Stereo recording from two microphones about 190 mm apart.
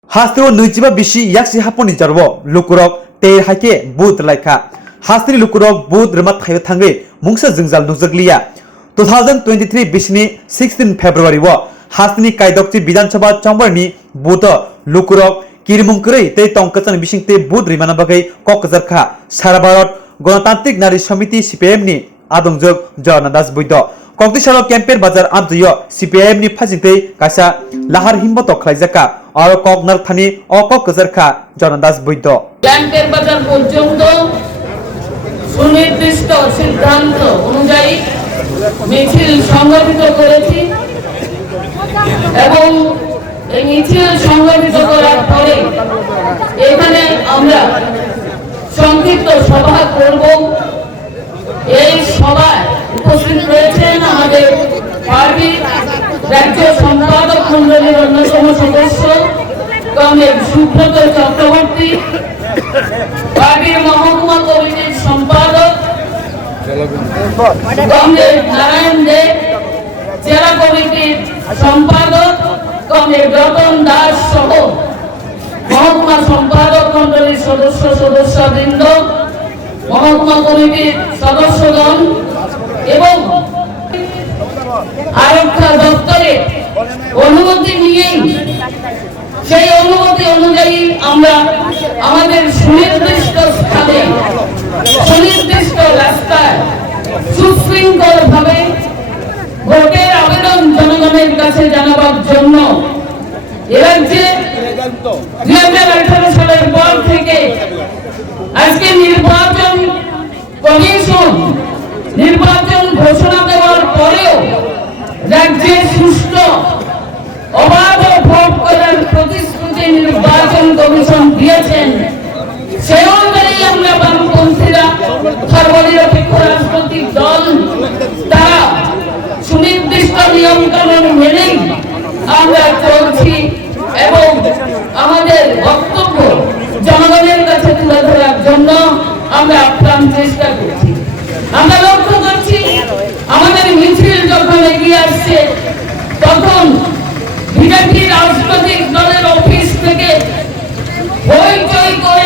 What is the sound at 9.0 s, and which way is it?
A man's voice, 25° left (ahead or behind).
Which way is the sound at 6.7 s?
10° left (ahead or behind).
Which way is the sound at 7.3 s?
25° left (ahead or behind).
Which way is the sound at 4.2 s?
20° left (ahead or behind).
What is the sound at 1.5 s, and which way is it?
A man's voice, 20° left (ahead or behind).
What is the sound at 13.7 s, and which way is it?
A man's voice, 10° left (ahead or behind).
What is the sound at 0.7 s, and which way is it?
A man's voice, 10° left (ahead or behind).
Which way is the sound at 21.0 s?
10° left (ahead or behind).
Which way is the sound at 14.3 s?
25° left (ahead or behind).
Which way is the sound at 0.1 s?
20° left (ahead or behind).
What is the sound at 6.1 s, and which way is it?
Speech, 20° left (ahead or behind).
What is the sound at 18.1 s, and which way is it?
A man's voice, 10° left (ahead or behind).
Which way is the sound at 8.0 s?
10° left (ahead or behind).